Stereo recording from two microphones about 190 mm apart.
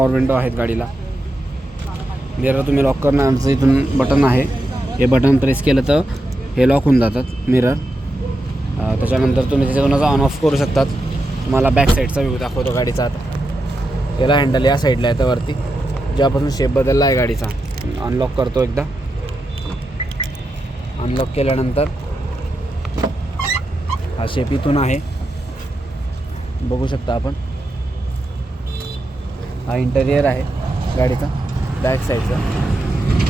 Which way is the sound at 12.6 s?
15° left (ahead or behind).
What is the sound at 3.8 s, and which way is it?
Speech, 10° right (ahead or behind).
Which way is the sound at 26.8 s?
25° left (ahead or behind).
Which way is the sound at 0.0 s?
5° right (ahead or behind).